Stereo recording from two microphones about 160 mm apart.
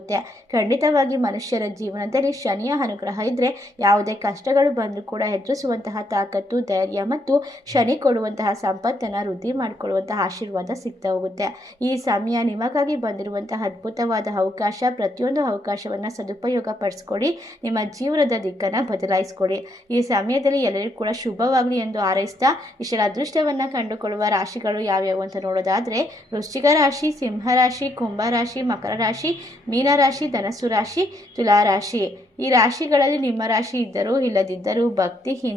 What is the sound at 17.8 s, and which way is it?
A woman's voice, 20° right (ahead or behind).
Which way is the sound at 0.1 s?
20° right (ahead or behind).